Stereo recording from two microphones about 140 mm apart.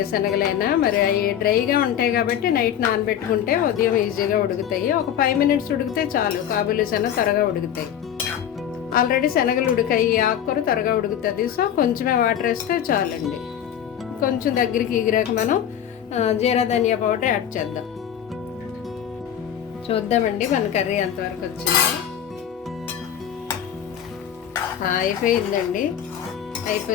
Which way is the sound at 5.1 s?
90° left.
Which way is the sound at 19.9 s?
50° left (ahead or behind).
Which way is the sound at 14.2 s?
90° left.